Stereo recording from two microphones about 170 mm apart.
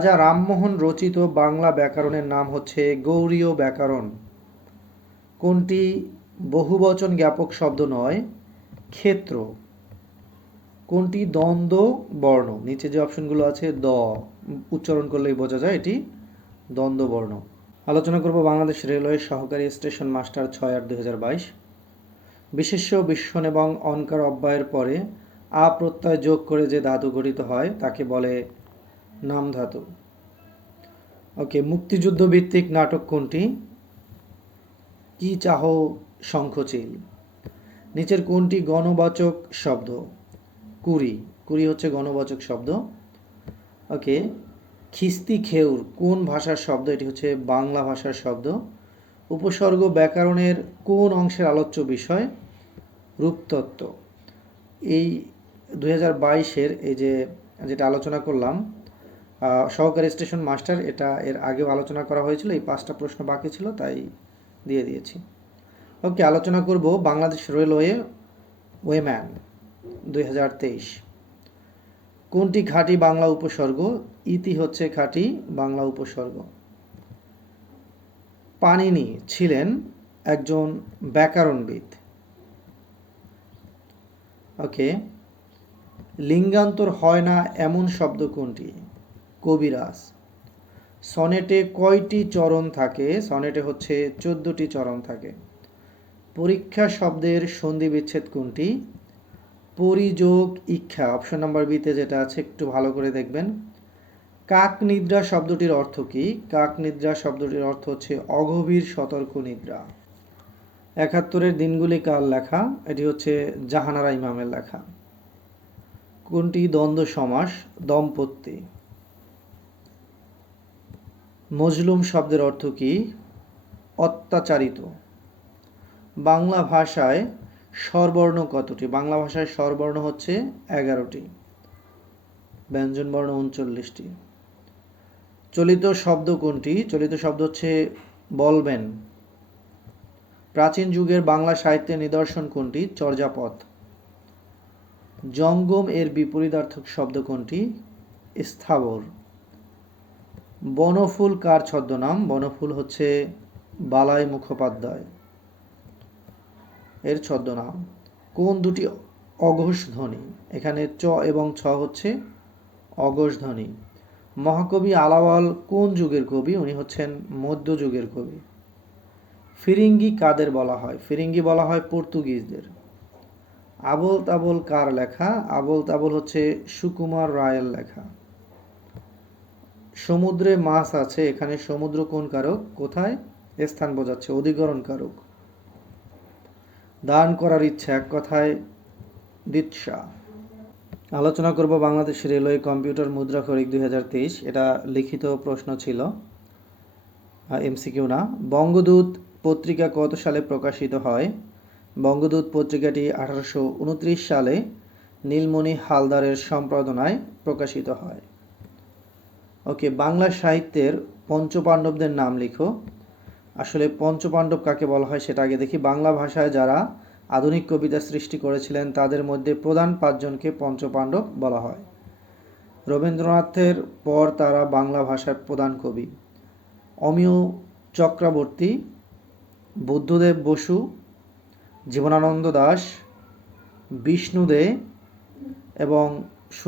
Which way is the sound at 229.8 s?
40° right (ahead or behind).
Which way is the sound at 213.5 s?
40° right (ahead or behind).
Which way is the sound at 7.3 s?
75° right (ahead or behind).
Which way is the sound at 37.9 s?
45° right (ahead or behind).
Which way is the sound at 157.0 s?
45° right (ahead or behind).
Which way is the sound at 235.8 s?
40° right (ahead or behind).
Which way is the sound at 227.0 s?
40° right (ahead or behind).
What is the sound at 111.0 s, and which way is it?
Speech, 45° right (ahead or behind).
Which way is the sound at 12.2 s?
65° right (ahead or behind).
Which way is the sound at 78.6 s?
50° right (ahead or behind).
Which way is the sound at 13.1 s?
65° right (ahead or behind).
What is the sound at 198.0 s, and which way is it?
Speech, 45° right (ahead or behind).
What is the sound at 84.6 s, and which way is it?
A man's voice, 50° right (ahead or behind).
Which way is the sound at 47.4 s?
50° right (ahead or behind).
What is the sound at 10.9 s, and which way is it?
Speech, 50° right (ahead or behind).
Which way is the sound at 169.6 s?
45° right (ahead or behind).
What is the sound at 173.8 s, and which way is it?
Speech, 50° right (ahead or behind).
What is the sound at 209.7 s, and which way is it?
Speech, 40° right (ahead or behind).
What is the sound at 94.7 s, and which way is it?
Speech, 55° right (ahead or behind).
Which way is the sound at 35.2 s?
45° right (ahead or behind).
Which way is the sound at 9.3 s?
45° right (ahead or behind).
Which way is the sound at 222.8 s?
40° right (ahead or behind).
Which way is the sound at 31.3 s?
50° right (ahead or behind).